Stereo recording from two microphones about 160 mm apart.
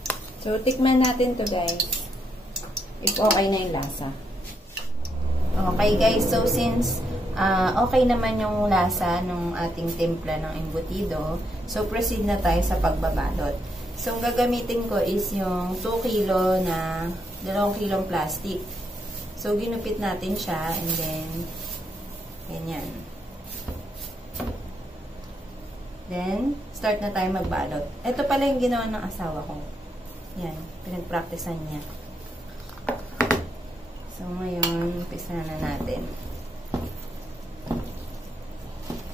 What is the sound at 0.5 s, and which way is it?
Speech, 35° left (ahead or behind).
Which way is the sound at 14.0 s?
Centre (ahead or behind).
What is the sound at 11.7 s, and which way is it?
A woman's voice, centre (ahead or behind).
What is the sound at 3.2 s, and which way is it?
Speech, 25° left (ahead or behind).